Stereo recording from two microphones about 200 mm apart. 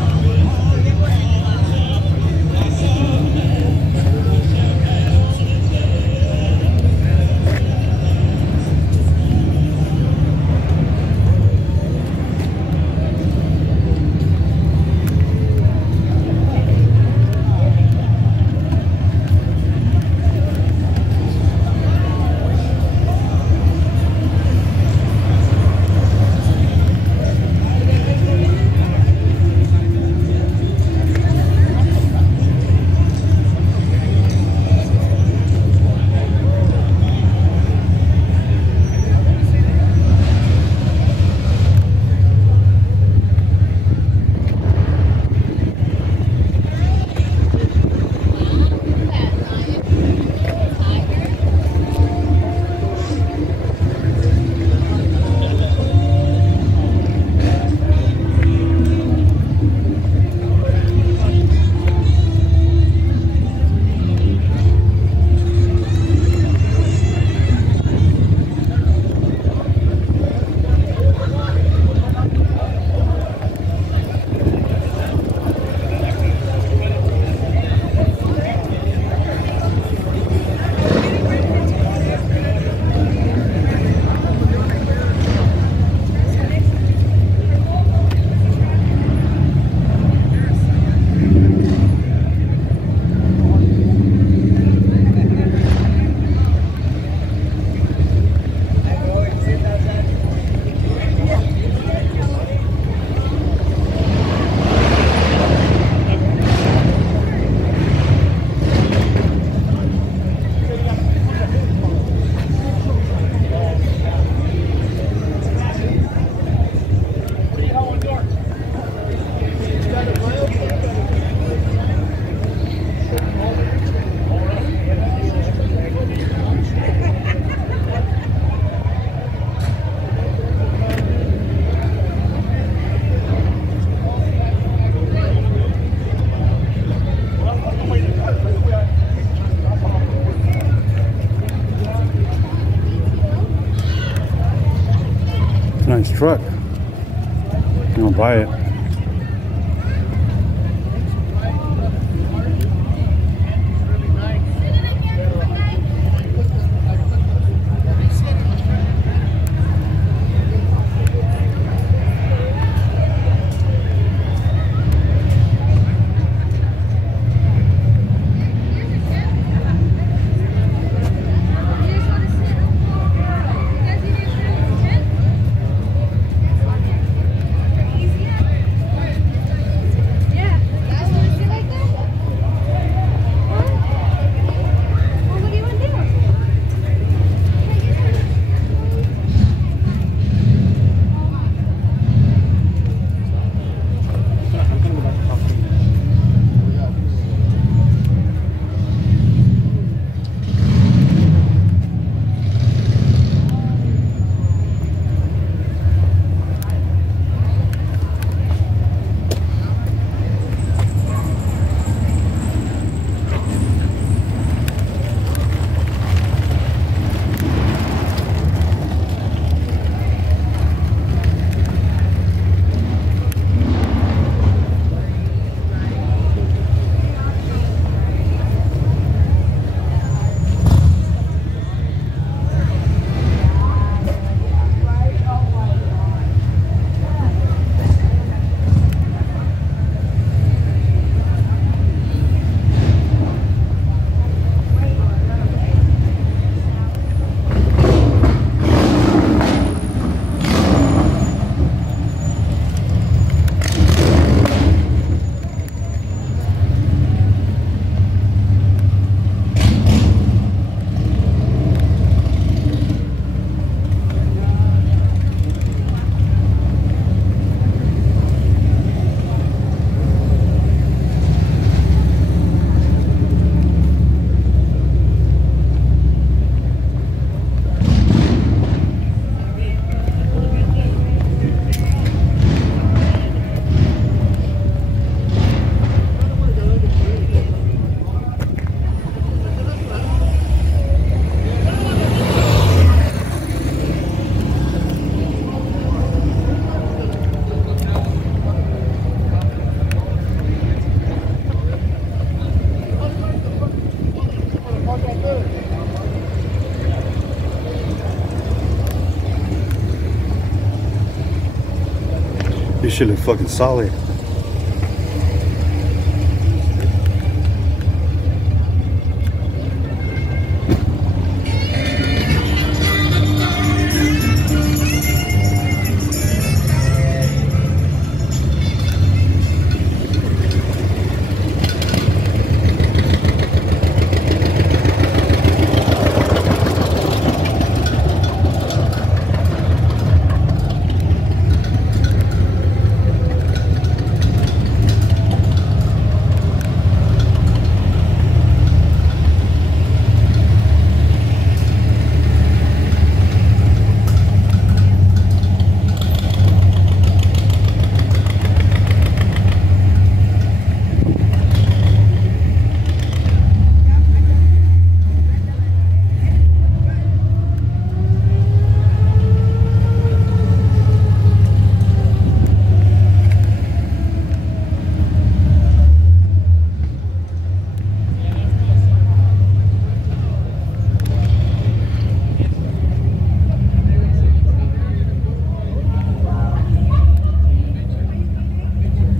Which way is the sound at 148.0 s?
10° left (ahead or behind).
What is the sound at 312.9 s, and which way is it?
Speech, centre (ahead or behind).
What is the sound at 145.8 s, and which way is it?
Vehicle, 15° left (ahead or behind).